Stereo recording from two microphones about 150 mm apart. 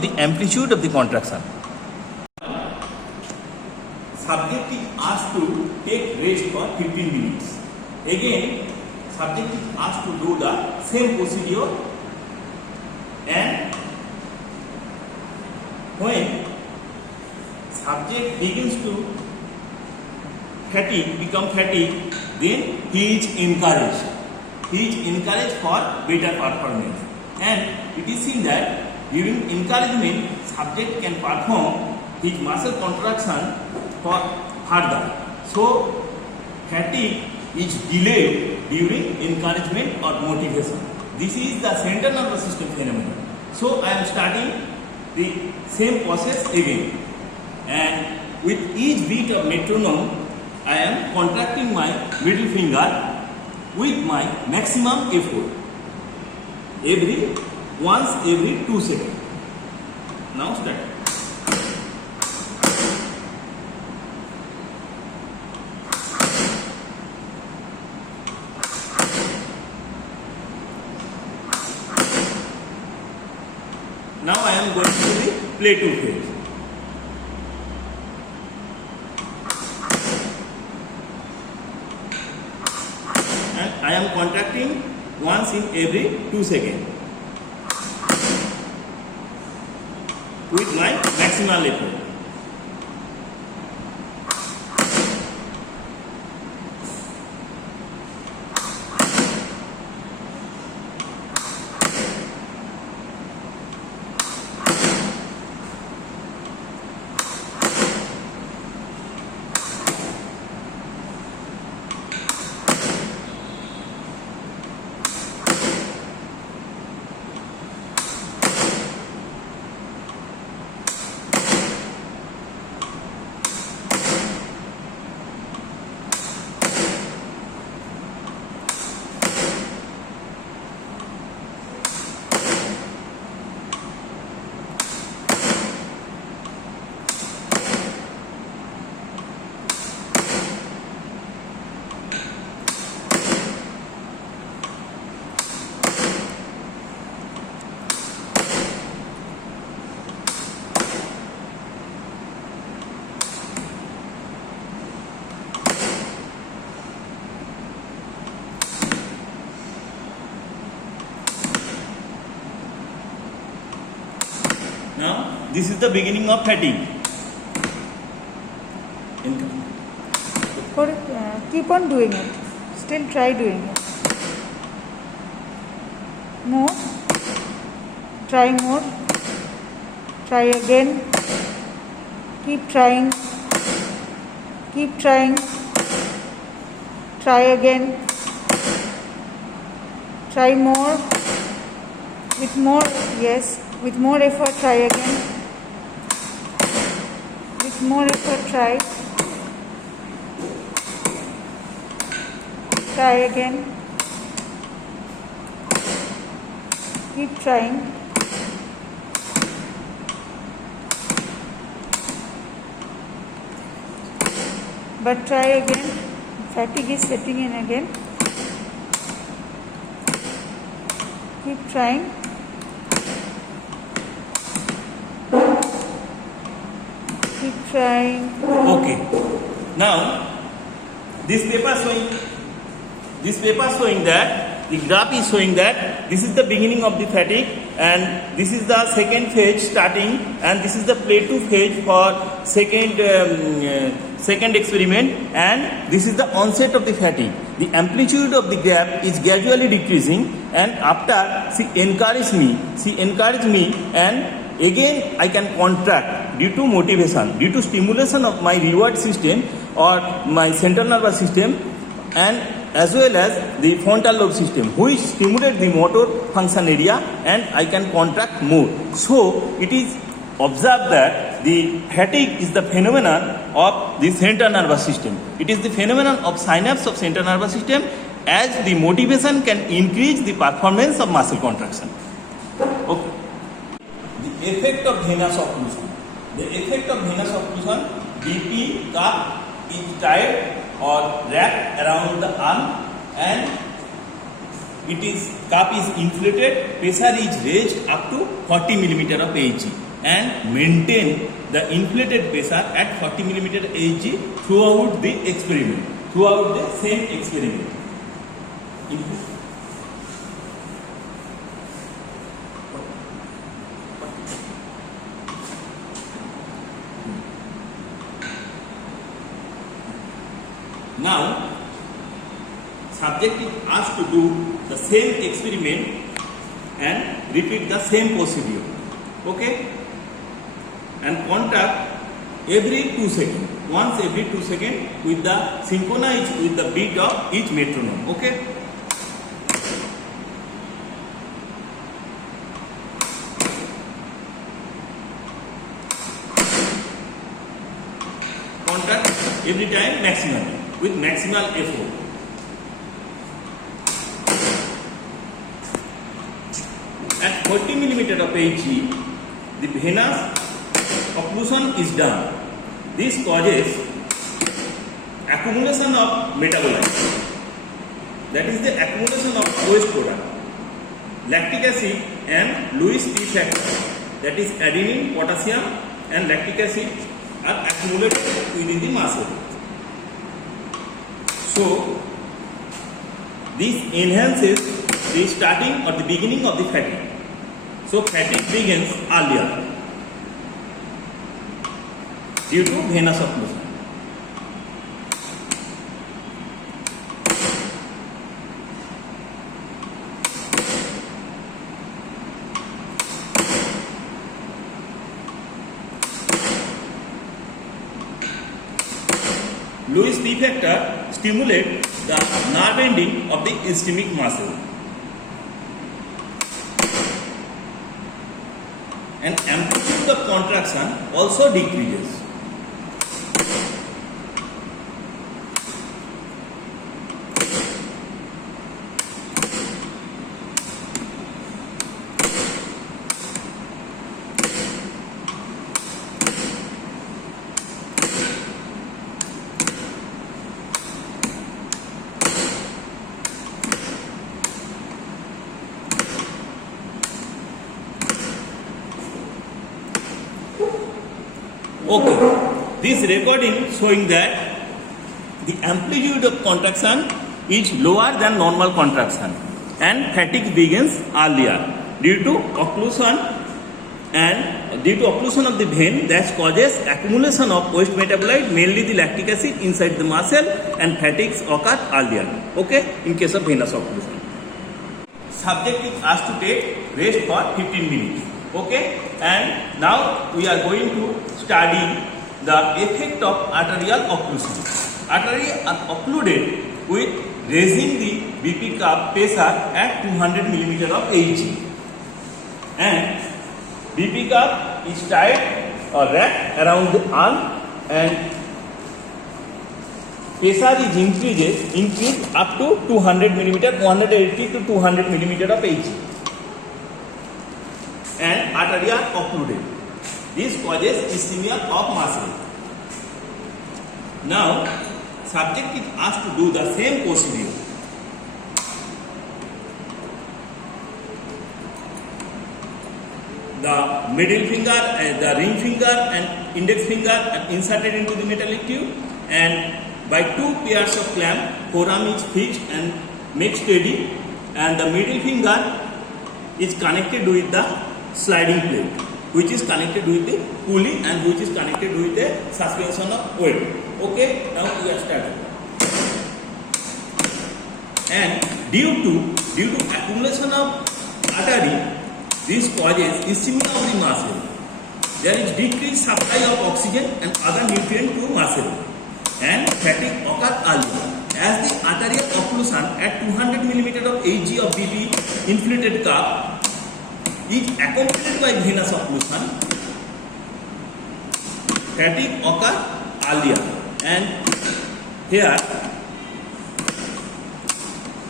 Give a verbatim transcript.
the amplitude of the contraction. Subject is asked to take rest for fifteen minutes. Again, subject is asked to do the same procedure, and when subject begins to fatigue, become fatigue, then he is encouraged. He is encouraged for better performance, and it is seen that during encouragement, subject can perform his muscle contraction for further. So, fatigue is delayed during encouragement or motivation. This is the central nervous system phenomenon. So, I am starting the same process again, and with each beat of metronome, I am contracting my middle finger with my maximum effort every once every two seconds. Now start. Now I am going to the play two phase. And I am contracting once in every two seconds with my maximal effort. Now this is the beginning of fatigue. Income. For, uh, keep on doing it. Still try doing it. More. Try more. Try again. Keep trying. Keep trying. Try again. Try more. With more, yes. With more effort, try again. With more effort, try. Try again. Keep trying. But try again. Fatigue is setting in again. Keep trying. Keep trying. Okay. Now, this paper showing, this paper showing that, the graph is showing that this is the beginning of the fatigue and this is the second phase starting and this is the plateau phase for second um, uh, second experiment and this is the onset of the fatigue. The amplitude of the graph is gradually decreasing and after she encouraged me, she encouraged me and again I can contract due to motivation, due to stimulation of my reward system or my central nervous system and as well as the frontal lobe system which stimulate the motor function area and I can contract more. So it is observed that the fatigue is the phenomenon of the central nervous system. It is the phenomenon of synapse of central nervous system as the motivation can increase the performance of muscle contraction. Okay. The effect of venous occlusion. The effect of venous occlusion, B P cup is tied or wrapped around the arm and it is cup is inflated, pressure is raised up to forty millimeter of A H G and maintain the inflated pressure at forty millimeter A H G throughout the experiment, throughout the same experiment. Now, subject is asked to do the same experiment and repeat the same procedure. Okay? And contact every two seconds, once every two seconds with the synchronized with the beat of each metronome. Okay? Contact every time maximally with maximal effort. At forty millimeters of H G, the venous occlusion is done. This causes accumulation of metabolites. That is the accumulation of waste product, lactic acid and Lewis T factor. That is adenine, potassium and lactic acid are accumulated within the muscle. So, this enhances the starting or the beginning of the fatigue. So, fatigue begins earlier due to venous occlusion. Lewis T factor stimulates the nerve ending of the ischemic muscle. And amplitude of contraction also decreases. Okay, this recording showing that the amplitude of contraction is lower than normal contraction and fatigue begins earlier due to occlusion and due to occlusion of the vein that causes accumulation of waste metabolite, mainly the lactic acid inside the muscle, and fatigues occur earlier. Okay, in case of venous occlusion. Subject is asked to take rest for fifteen minutes. Okay, and now we are going to study the effect of arterial occlusion. Arteries are occluded with raising the B P cuff pressure at two hundred millimeters of H G, and B P cuff is tied or wrapped around the arm, and pressure is increased increased up to two hundred millimeters, one hundred eighty to two hundred millimeters of H G. And arteries are occluded. This causes ischemia of muscle. Now, subject is asked to do the same procedure. The middle finger, uh, the ring finger and index finger are inserted into the metallic tube, and by two pairs of clamp, forearm is fixed and made steady, and the middle finger is connected with the sliding plate, which is connected with the pulley and which is connected with the suspension of weight. Okay, now we are starting. And due to due to accumulation of artery, this causes ischemia of the muscle. There is decreased supply of oxygen and other nutrients to muscle, and fatigue occurs earlier. As the arterial occlusion at two hundred millimeters of H G of B P inflated cuff is accompanied by venous occlusion, fatigue occurs earlier, and here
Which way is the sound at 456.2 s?
35° right (ahead or behind).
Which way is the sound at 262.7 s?
20° left (ahead or behind).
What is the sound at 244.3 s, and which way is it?
Speech, 5° right (ahead or behind).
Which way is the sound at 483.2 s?
10° right (ahead or behind).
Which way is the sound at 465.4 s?
20° right (ahead or behind).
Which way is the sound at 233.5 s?
30° right (ahead or behind).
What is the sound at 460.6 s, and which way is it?
A man's voice, 20° right (ahead or behind).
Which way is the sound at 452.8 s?
70° right (ahead or behind).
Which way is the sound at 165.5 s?
60° right (ahead or behind).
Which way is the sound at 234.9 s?
10° right (ahead or behind).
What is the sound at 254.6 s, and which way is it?
A man's voice, 25° left (ahead or behind).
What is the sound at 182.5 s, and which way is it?
Speech, 10° left (ahead or behind).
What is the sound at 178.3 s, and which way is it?
Speech, 5° left (ahead or behind).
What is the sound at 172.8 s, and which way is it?
Speech, 5° left (ahead or behind).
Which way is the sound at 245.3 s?
15° left (ahead or behind).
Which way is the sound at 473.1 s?
Centre (ahead or behind).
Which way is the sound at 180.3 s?
10° left (ahead or behind).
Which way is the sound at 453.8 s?
85° right.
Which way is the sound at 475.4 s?
10° right (ahead or behind).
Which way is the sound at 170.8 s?
10° left (ahead or behind).